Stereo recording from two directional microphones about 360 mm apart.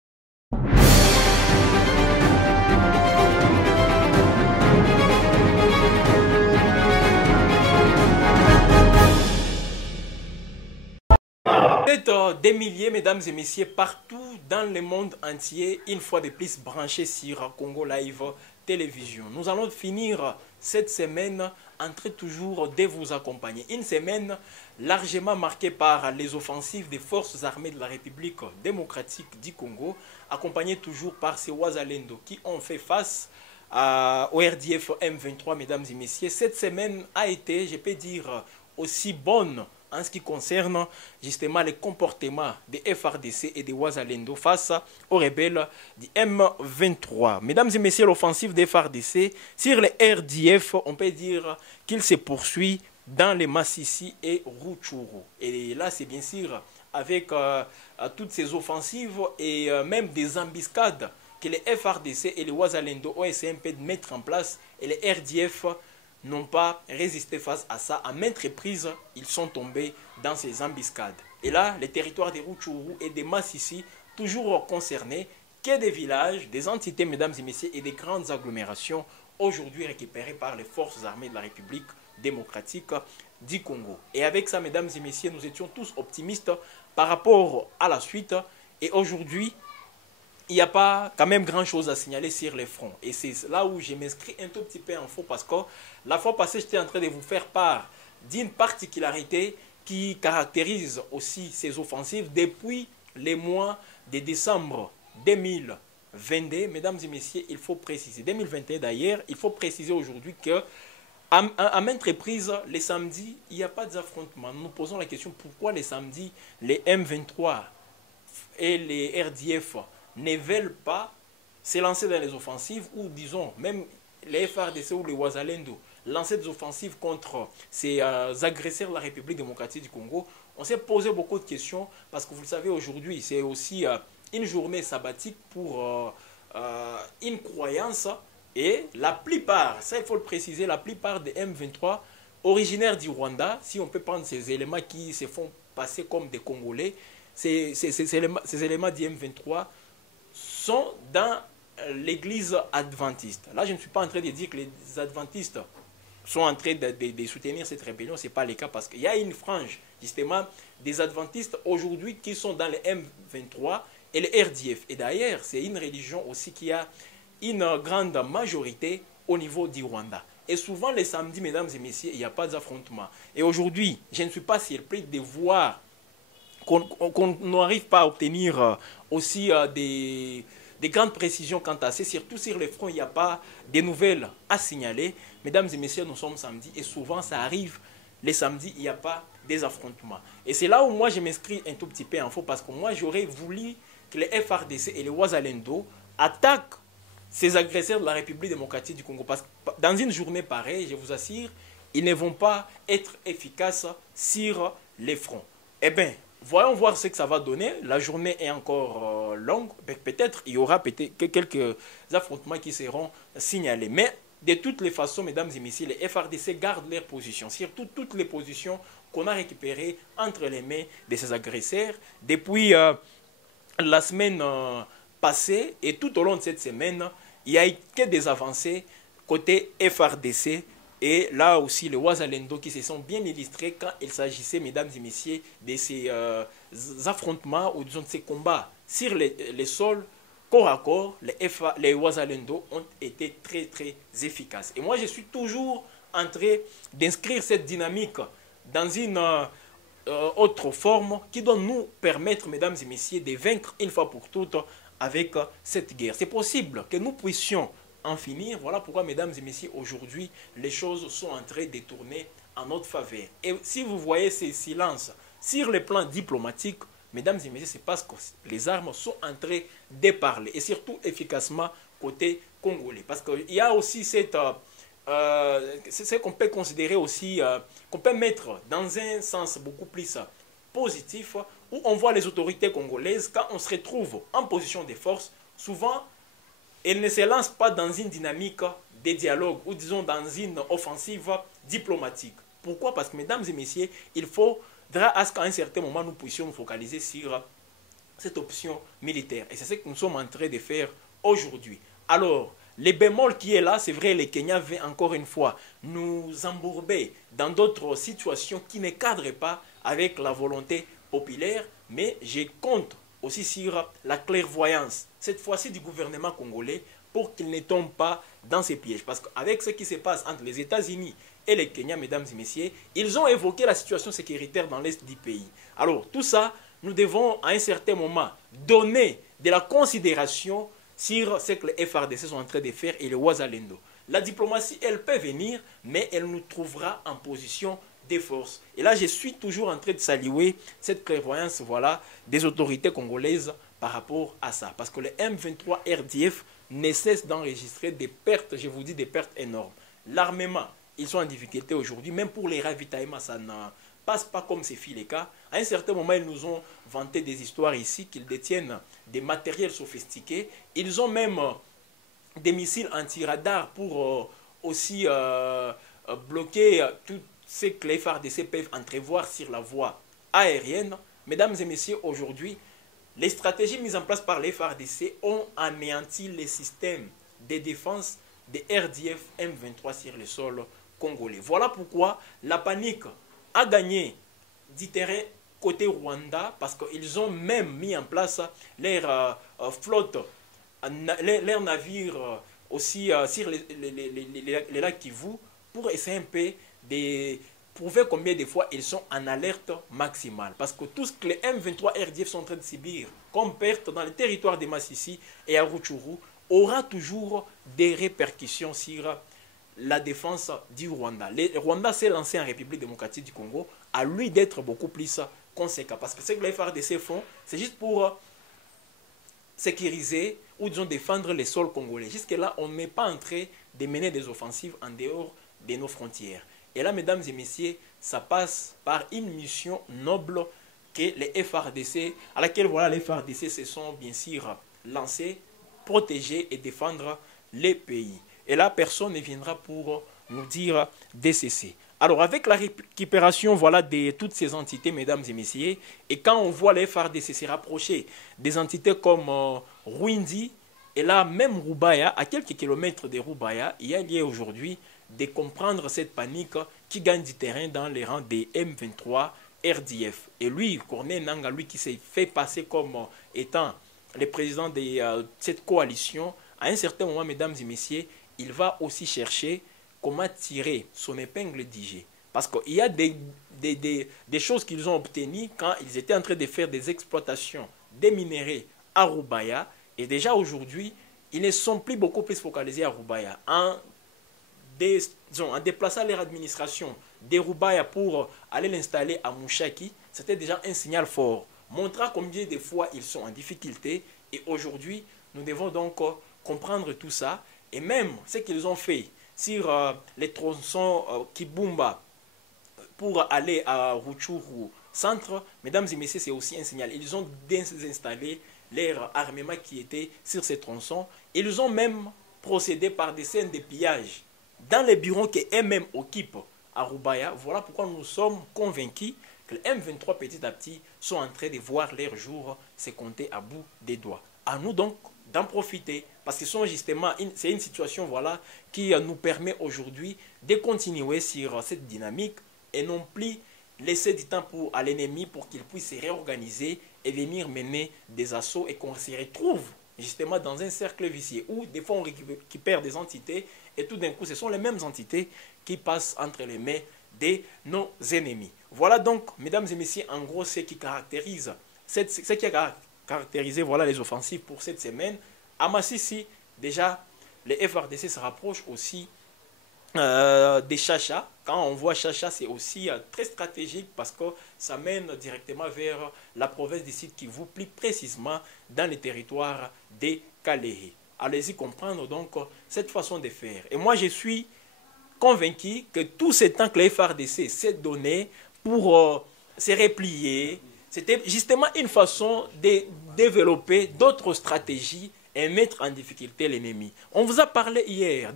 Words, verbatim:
Des milliers, mesdames et messieurs, partout dans le monde entier, une fois de plus branchés sur Congo Live Télévision. Nous allons finir cette semaine en train toujours de vous accompagner. Une semaine largement marquée par les offensives des forces armées de la République démocratique du Congo, accompagnée toujours par ces Wazalendo qui ont fait face à, au R D F M vingt-trois, mesdames et messieurs. Cette semaine a été, je peux dire, aussi bonne en ce qui concerne justement les comportements des F R D C et des Wazalendo face aux rebelles du M vingt-trois. Mesdames et messieurs, l'offensive des F R D C sur les R D F, on peut dire qu'il se poursuit dans les Massissi et Rutshuru. Et là, c'est bien sûr avec euh, toutes ces offensives et euh, même des embuscades que les F R D C et les Wazalendo ont essayé un peu de mettre en place, et les R D F n'ont pas résisté face à ça. À maintes reprises, ils sont tombés dans ces embuscades. Et là, les territoires des Rutshuru et des Massissi, toujours concernés, que des villages, des entités, mesdames et messieurs, et des grandes agglomérations, aujourd'hui récupérées par les forces armées de la République démocratique du Congo. Et avec ça, mesdames et messieurs, nous étions tous optimistes par rapport à la suite. Et aujourd'hui, il n'y a pas quand même grand chose à signaler sur les fronts. Et c'est là où je m'inscris un tout petit peu en faux, parce que la fois passée, j'étais en train de vous faire part d'une particularité qui caractérise aussi ces offensives depuis les mois de décembre deux mille vingt-deux. Mesdames et messieurs, il faut préciser, deux mille vingt et un d'ailleurs, il faut préciser aujourd'hui que à, à, à maintes reprises, les samedis, il n'y a pas d'affrontement. Nous nous posons la question, pourquoi les samedis, les M vingt-trois et les R D F ne veulent pas se lancer dans les offensives, ou disons, même les F R D C ou les Wazalendo lancer des offensives contre ces euh, agresseurs de la République démocratique du Congo. On s'est posé beaucoup de questions, parce que vous le savez, aujourd'hui, c'est aussi euh, une journée sabbatique pour euh, euh, une croyance, et la plupart, ça il faut le préciser, la plupart des M vingt-trois, originaires du Rwanda, si on peut prendre ces éléments qui se font passer comme des Congolais, ces, ces, ces, éléments, ces éléments du M vingt-trois, sont dans l'église adventiste. Là, je ne suis pas en train de dire que les adventistes sont en train de, de, de soutenir cette rébellion. Ce n'est pas le cas, parce qu'il y a une frange, justement, des adventistes aujourd'hui qui sont dans les M vingt-trois et les R D F. Et d'ailleurs, c'est une religion aussi qui a une grande majorité au niveau du Rwanda. Et souvent, les samedis, mesdames et messieurs, il n'y a pas d'affrontement. Et aujourd'hui, je ne suis pas surpris de voir qu'on qu'on n'arrive pas à obtenir aussi euh, des, des grandes précisions quant à ça. Surtout sur les fronts, il n'y a pas de nouvelles à signaler. Mesdames et messieurs, nous sommes samedi, et souvent ça arrive, les samedis, il n'y a pas des affrontements. Et c'est là où moi je m'inscris un tout petit peu en faux, parce que moi j'aurais voulu que les F R D C et les Wazalendo attaquent ces agresseurs de la République démocratique du Congo. Parce que dans une journée pareille, je vous assure, ils ne vont pas être efficaces sur les fronts. Eh bien, voyons voir ce que ça va donner. La journée est encore euh, longue. Peut-être il y aura peut-être quelques affrontements qui seront signalés. Mais de toutes les façons, mesdames et messieurs, les F R D C gardent leur position. Surtout toutes les positions qu'on a récupérées entre les mains de ces agresseurs depuis euh, la semaine euh, passée. Et tout au long de cette semaine, il n'y a eu que des avancées côté F R D C. Et là aussi, les Wazalendo qui se sont bien illustrés quand il s'agissait, mesdames et messieurs, de ces euh, affrontements ou disons de ces combats sur les, les sols, corps à corps. Les, F A, les Wazalendo ont été très très efficaces. Et moi, je suis toujours en train d'inscrire cette dynamique dans une euh, autre forme qui doit nous permettre, mesdames et messieurs, de vaincre une fois pour toutes avec euh, cette guerre. C'est possible que nous puissions en finir. Voilà pourquoi, mesdames et messieurs, aujourd'hui, les choses sont en train de tourner en notre faveur. Et si vous voyez ces silences sur le plan diplomatique, mesdames et messieurs, c'est parce que les armes sont en train de parler, et surtout efficacement côté congolais. Parce qu'il y a aussi cette... Euh, euh, c'est ce qu'on peut considérer aussi, euh, qu'on peut mettre dans un sens beaucoup plus positif, où on voit les autorités congolaises, quand on se retrouve en position de force, souvent, elles ne se lancent pas dans une dynamique de dialogue ou disons dans une offensive diplomatique. Pourquoi? Parce que, mesdames et messieurs, il faudra à ce qu'à un certain moment nous puissions nous focaliser sur cette option militaire. Et c'est ce que nous sommes en train de faire aujourd'hui. Alors, le bémol qui est là, c'est vrai, les Kenyans veulent encore une fois nous embourber dans d'autres situations qui ne cadrent pas avec la volonté populaire, mais je compte aussi sur la clairvoyance, cette fois-ci du gouvernement congolais, pour qu'il ne tombe pas dans ces pièges. Parce qu'avec ce qui se passe entre les États-Unis et les Kenyans, mesdames et messieurs, ils ont évoqué la situation sécuritaire dans l'est du pays. Alors, tout ça, nous devons à un certain moment donner de la considération sur ce que les F R D C sont en train de faire et les Wazalendo. La diplomatie, elle peut venir, mais elle nous trouvera en position de force. Et là, je suis toujours en train de saluer cette clairvoyance, voilà, des autorités congolaises par rapport à ça. Parce que le M vingt-trois R D F ne cesse d'enregistrer des pertes, je vous dis des pertes énormes. L'armement, ils sont en difficulté aujourd'hui, même pour les ravitaillements, ça ne passe pas comme c'est fait les cas. À un certain moment, ils nous ont vanté des histoires ici qu'ils détiennent des matériels sophistiqués. Ils ont même euh, des missiles anti-radar pour euh, aussi euh, euh, bloquer euh, tout ce que les F A R D C peuvent entrevoir sur la voie aérienne. Mesdames et messieurs, aujourd'hui, les stratégies mises en place par les F A R D C ont anéanti les systèmes de défense des R D F M vingt-trois sur le sol congolais. Voilà pourquoi la panique a gagné du terrain côté Rwanda, parce qu'ils ont même mis en place leur euh, euh, flotte, euh, leurs navires euh, aussi euh, sur les, les, les, les, les, les lacs Kivu, pour essayer un peu de prouver combien de fois ils sont en alerte maximale. Parce que tout ce que les M vingt-trois R D F sont en train de subir comme perte dans le territoire de Massissi et à Rutshuru aura toujours des répercussions sur la défense du Rwanda. Le Rwanda s'est lancé en République démocratique du Congo, à lui d'être beaucoup plus conséquent. Parce que ce que les F A R D C font, c'est juste pour sécuriser ou disons défendre les sols congolais. Jusque-là, on n'est pas en train de mener des offensives en dehors de nos frontières. Et là, mesdames et messieurs, ça passe par une mission noble que les F A R D C, à laquelle voilà, les F A R D C se sont bien sûr lancés, protéger et défendre les pays. Et là, personne ne viendra pour nous dire de cesser. Alors, avec la récupération voilà, de toutes ces entités, mesdames et messieurs, et quand on voit les F A R D C se rapprocher des entités comme euh, Rwindi, et là, même Rubaya, à quelques kilomètres de Rubaya, il y a lieu aujourd'hui de comprendre cette panique qui gagne du terrain dans les rangs des M vingt-trois R D F. Et lui, Corneille Nangaa, lui qui s'est fait passer comme étant le président de euh, cette coalition, à un certain moment, mesdames et messieurs, il va aussi chercher comment tirer son épingle du jeu. Parce qu'il y a des, des, des, des choses qu'ils ont obtenues quand ils étaient en train de faire des exploitations des minéraux à Rubaya. Et déjà aujourd'hui, ils ne sont plus beaucoup plus focalisés à Rubaya. En, des, disons, en déplaçant leur administration de Rubaya pour aller l'installer à Mushaki, c'était déjà un signal fort, montrant combien de fois ils sont en difficulté. Et aujourd'hui, nous devons donc comprendre tout ça. Et même ce qu'ils ont fait sur euh, les tronçons euh, Kibumba pour aller à Rutshuru centre, mesdames et messieurs, c'est aussi un signal. Ils ont désinstallé leur armement qui était sur ces tronçons. Ils ont même procédé par des scènes de pillage dans les bureaux qu'eux-mêmes occupent à Rubaya. Voilà pourquoi nous sommes convaincus que les M vingt-trois petit à petit sont en train de voir leur jour se compter à bout des doigts. À nous donc d'en profiter, parce que c'est justement une, c'est une situation voilà, qui nous permet aujourd'hui de continuer sur cette dynamique et non plus laisser du temps pour, à l'ennemi pour qu'il puisse se réorganiser et venir mener des assauts et qu'on se retrouve justement dans un cercle vicieux où des fois on récupère des entités et tout d'un coup ce sont les mêmes entités qui passent entre les mains de nos ennemis. Voilà donc, mesdames et messieurs, en gros ce qui caractérise, cette, ce qui a caractérisé voilà, les offensives pour cette semaine. À Massissi, déjà, les F A R D C se rapprochent aussi euh, des Chacha. Quand on voit Chacha, c'est aussi euh, très stratégique parce que ça mène directement vers la province du Sud Kivu, plus précisément dans les territoires des Kalehe. Allez-y comprendre donc cette façon de faire. Et moi, je suis convaincu que tout ce temps que les F A R D C s'est donné pour euh, se replier, c'était justement une façon de développer d'autres stratégies et mettre en difficulté l'ennemi. On vous a parlé hier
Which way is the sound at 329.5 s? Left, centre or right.
Centre.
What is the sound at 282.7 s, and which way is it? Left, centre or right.
Speech, centre.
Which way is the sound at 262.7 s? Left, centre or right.
Centre.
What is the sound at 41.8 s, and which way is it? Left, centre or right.
Speech, centre.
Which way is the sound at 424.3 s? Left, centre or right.
Centre.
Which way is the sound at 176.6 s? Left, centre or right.
Left.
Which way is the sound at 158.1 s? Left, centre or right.
Centre.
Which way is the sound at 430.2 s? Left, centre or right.
Centre.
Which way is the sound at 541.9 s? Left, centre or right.
Centre.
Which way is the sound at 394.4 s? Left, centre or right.
Centre.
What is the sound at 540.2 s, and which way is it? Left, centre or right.
Speech, centre.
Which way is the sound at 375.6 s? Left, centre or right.
Centre.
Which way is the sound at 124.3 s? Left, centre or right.
Centre.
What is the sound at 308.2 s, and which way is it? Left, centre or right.
Speech, centre.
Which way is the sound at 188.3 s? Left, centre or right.
Centre.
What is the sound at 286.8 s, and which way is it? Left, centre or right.
Speech, centre.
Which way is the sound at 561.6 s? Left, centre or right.
Centre.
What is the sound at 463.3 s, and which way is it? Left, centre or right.
Speech, centre.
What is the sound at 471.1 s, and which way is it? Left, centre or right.
Speech, centre.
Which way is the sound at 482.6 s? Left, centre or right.
Centre.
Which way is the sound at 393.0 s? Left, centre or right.
Centre.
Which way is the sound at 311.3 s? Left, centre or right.
Centre.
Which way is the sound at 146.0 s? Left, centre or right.
Left.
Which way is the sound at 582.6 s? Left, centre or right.
Centre.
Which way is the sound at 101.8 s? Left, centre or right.
Left.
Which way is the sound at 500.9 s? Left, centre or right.
Centre.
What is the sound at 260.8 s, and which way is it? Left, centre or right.
Speech, left.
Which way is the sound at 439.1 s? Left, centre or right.
Centre.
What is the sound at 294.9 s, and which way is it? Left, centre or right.
Speech, centre.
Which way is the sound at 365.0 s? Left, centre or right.
Centre.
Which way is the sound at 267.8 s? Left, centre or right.
Centre.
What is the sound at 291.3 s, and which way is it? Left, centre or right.
Speech, centre.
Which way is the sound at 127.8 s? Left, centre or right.
Centre.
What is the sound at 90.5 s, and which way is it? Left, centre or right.
Speech, centre.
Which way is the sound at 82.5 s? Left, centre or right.
Centre.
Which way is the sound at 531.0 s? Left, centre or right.
Centre.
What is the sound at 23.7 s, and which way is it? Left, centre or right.
Speech, centre.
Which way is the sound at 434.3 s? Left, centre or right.
Centre.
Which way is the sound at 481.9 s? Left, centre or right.
Left.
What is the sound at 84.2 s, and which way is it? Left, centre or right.
Speech, centre.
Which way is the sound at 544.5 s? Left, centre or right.
Centre.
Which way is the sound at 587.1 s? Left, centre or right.
Centre.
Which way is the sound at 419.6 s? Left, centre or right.
Centre.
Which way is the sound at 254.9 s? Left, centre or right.
Centre.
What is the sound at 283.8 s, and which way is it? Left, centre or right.
Speech, left.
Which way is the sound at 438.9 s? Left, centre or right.
Centre.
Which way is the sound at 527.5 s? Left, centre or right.
Centre.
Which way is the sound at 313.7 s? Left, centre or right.
Centre.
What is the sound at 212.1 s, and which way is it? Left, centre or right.
Speech, centre.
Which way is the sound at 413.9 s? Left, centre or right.
Centre.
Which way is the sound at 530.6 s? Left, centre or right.
Centre.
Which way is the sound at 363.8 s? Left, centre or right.
Left.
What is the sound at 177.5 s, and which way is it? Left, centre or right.
Speech, centre.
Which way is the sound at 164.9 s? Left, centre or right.
Centre.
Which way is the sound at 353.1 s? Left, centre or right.
Centre.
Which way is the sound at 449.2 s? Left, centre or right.
Left.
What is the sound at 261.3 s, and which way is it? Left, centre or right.
Speech, centre.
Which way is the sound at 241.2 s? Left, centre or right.
Centre.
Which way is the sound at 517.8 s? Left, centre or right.
Centre.